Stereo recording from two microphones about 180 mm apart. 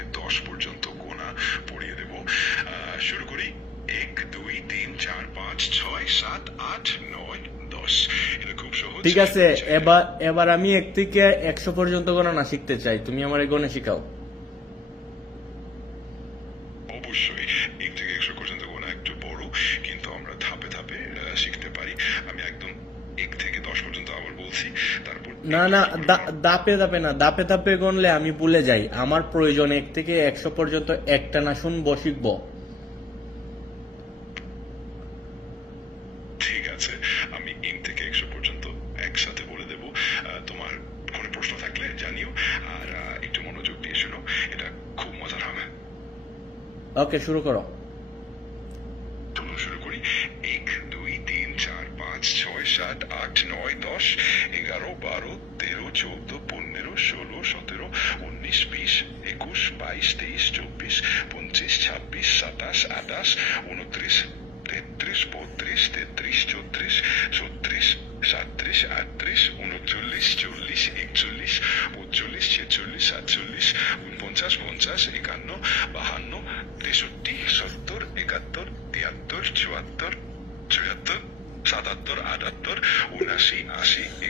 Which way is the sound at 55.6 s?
10° left (ahead or behind).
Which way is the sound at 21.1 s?
Centre (ahead or behind).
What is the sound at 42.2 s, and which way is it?
Grunt, centre (ahead or behind).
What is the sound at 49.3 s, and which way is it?
Music, centre (ahead or behind).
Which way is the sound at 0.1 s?
Centre (ahead or behind).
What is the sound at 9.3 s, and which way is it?
A man's voice, 15° right (ahead or behind).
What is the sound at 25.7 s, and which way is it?
A man's voice, 15° right (ahead or behind).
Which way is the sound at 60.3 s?
10° left (ahead or behind).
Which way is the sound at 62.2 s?
10° left (ahead or behind).